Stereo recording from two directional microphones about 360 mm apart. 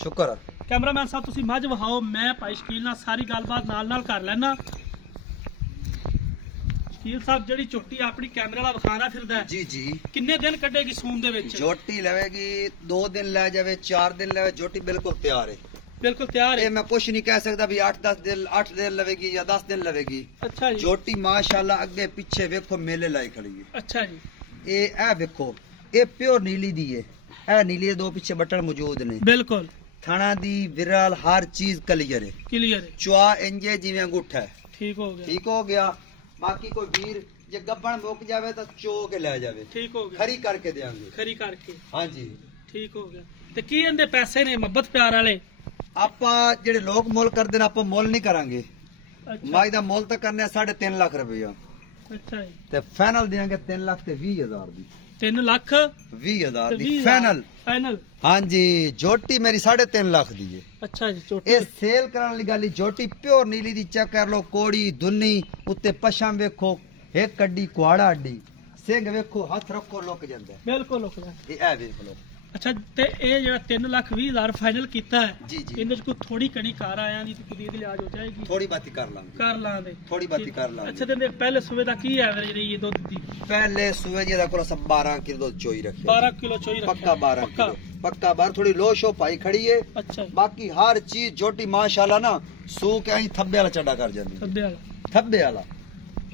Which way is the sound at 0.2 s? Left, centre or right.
Centre.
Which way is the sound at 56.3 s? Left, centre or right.
Left.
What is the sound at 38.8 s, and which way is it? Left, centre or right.
Speech, left.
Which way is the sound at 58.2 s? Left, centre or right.
Left.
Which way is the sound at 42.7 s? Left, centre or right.
Left.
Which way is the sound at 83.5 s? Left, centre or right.
Left.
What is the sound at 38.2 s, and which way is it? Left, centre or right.
A man's voice, left.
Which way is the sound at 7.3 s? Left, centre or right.
Left.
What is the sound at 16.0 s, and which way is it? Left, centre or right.
A man's voice, left.